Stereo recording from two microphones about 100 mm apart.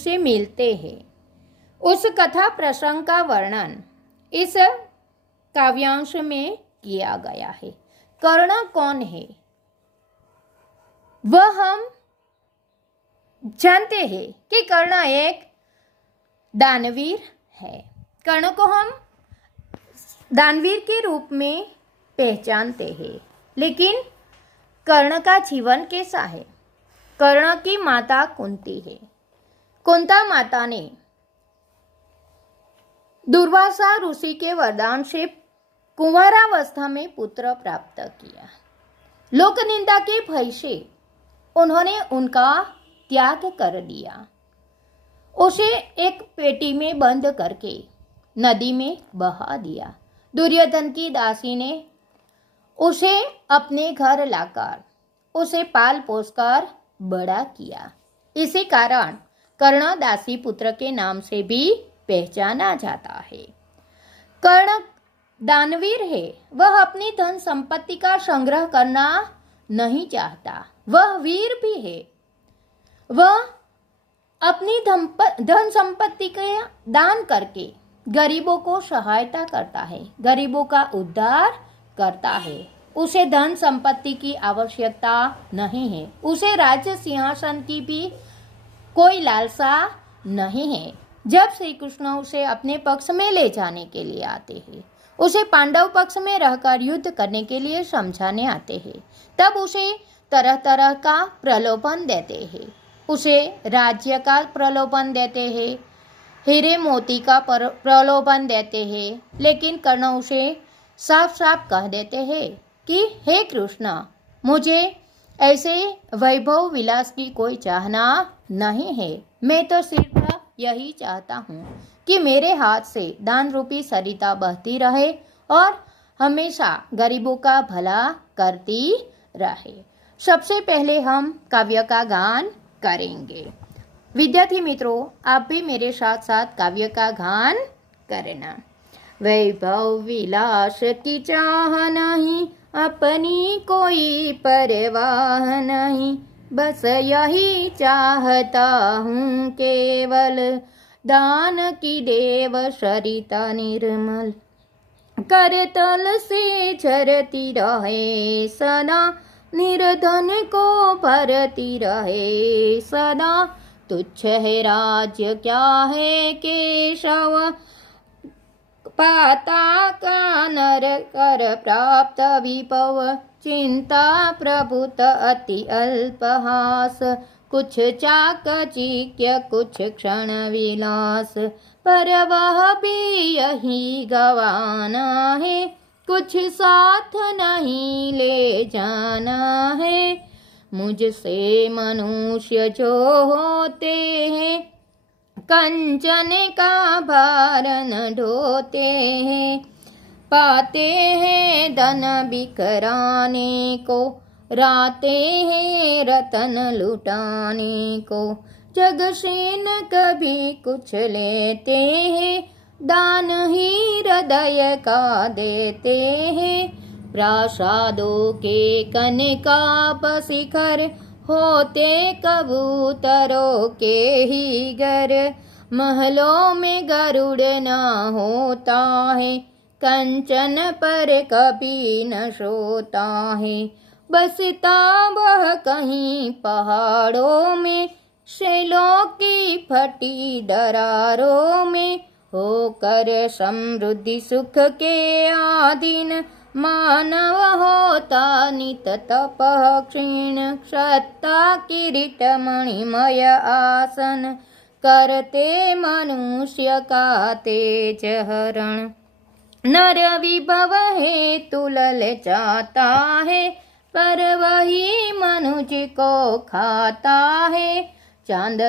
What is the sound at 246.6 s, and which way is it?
Music, 50° right (ahead or behind).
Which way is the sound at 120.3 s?
55° right (ahead or behind).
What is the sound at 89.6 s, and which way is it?
A woman's voice, 55° right (ahead or behind).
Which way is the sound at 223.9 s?
40° right (ahead or behind).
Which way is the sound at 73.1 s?
50° right (ahead or behind).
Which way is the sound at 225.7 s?
50° right (ahead or behind).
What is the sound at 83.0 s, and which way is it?
A woman's voice, 70° right (ahead or behind).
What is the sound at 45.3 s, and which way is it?
A woman's voice, 45° right (ahead or behind).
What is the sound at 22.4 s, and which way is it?
A woman's voice, 30° right (ahead or behind).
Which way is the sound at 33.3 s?
40° right (ahead or behind).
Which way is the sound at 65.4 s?
45° right (ahead or behind).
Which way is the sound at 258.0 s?
30° right (ahead or behind).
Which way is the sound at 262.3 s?
45° right (ahead or behind).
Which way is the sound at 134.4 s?
35° right (ahead or behind).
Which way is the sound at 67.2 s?
60° right (ahead or behind).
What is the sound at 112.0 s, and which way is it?
A child's voice, 45° right (ahead or behind).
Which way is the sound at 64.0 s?
45° right (ahead or behind).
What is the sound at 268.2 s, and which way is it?
Female singing, 40° right (ahead or behind).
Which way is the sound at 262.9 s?
70° right (ahead or behind).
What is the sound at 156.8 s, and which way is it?
Music, 40° right (ahead or behind).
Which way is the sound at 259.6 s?
25° right (ahead or behind).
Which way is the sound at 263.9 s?
50° right (ahead or behind).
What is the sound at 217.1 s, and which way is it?
Mantra, 55° right (ahead or behind).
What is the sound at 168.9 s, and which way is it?
Female singing, 55° right (ahead or behind).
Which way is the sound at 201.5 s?
45° right (ahead or behind).